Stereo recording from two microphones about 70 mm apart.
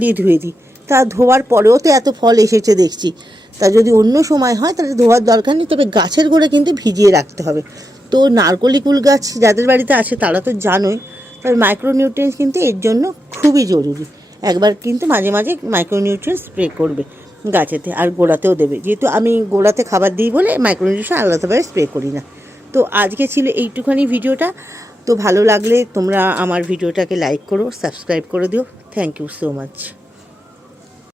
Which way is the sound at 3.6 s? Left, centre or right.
Right.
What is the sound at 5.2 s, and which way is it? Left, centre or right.
Speech, right.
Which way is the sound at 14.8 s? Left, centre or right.
Right.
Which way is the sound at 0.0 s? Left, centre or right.
Right.